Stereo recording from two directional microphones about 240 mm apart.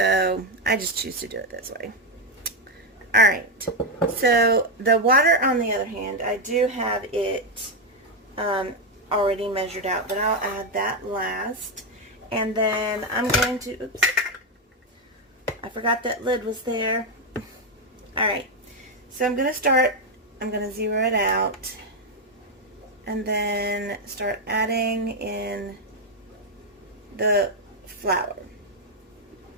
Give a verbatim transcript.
So I just choose to do it this way. All right, so the water, on the other hand, I do have it um, already measured out, but I'll add that last. And then I'm going to, oops, I forgot that lid was there. All right, so I'm going to start, I'm going to zero it out, and then start adding in the flour.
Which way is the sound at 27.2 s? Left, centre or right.
Right.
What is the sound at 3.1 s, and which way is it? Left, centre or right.
Speech, right.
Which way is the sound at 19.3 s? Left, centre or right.
Right.